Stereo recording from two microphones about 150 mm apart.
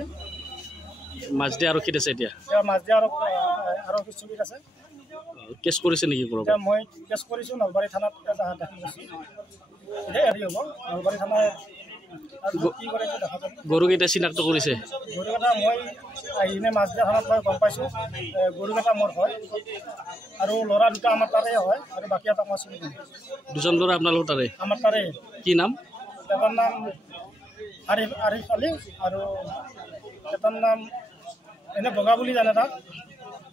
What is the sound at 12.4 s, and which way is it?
Speech, 5° left (ahead or behind).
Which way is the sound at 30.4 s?
5° left (ahead or behind).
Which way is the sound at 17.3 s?
5° left (ahead or behind).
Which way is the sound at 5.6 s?
5° left (ahead or behind).